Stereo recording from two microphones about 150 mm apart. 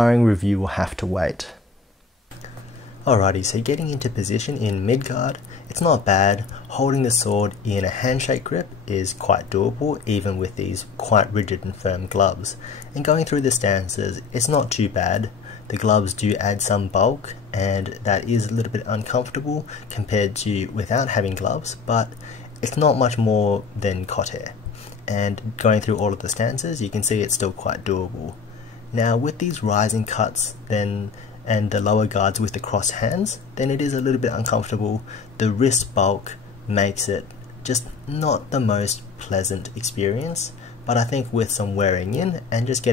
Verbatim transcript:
review will have to wait. Alrighty, so getting into position in Midgard, it's not bad. Holding the sword in a handshake grip is quite doable, even with these quite rigid and firm gloves. And going through the stances, it's not too bad. The gloves do add some bulk, and that is a little bit uncomfortable compared to without having gloves, but it's not much more than Kotter. And going through all of the stances, you can see it's still quite doable. Now with these rising cuts then and the lower guards with the cross hands, then it is a little bit uncomfortable. The wrist bulk makes it just not the most pleasant experience, but I think with some wearing in and just getting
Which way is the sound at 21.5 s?
50° left (ahead or behind).